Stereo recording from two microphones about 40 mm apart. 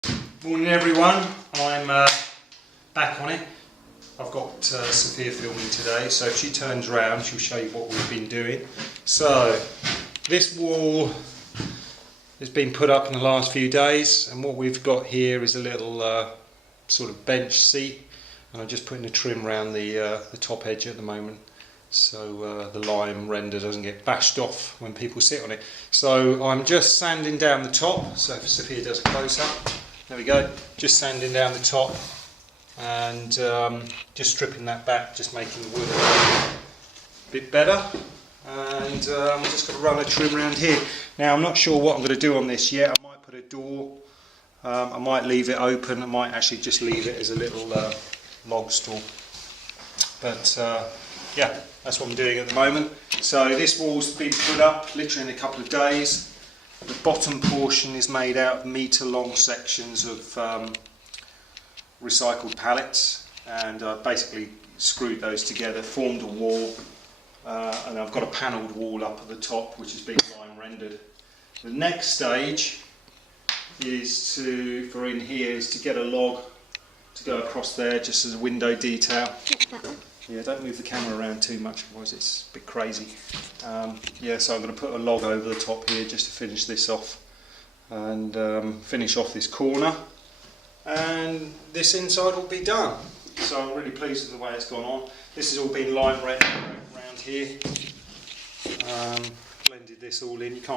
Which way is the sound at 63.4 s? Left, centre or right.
Centre.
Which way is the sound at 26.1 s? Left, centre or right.
Left.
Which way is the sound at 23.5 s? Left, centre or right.
Left.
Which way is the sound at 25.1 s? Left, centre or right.
Left.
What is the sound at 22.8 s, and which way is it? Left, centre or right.
Speech, left.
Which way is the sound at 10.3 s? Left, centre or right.
Left.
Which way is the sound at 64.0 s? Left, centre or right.
Right.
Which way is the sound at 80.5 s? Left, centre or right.
Right.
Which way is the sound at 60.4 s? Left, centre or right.
Right.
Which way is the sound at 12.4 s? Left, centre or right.
Left.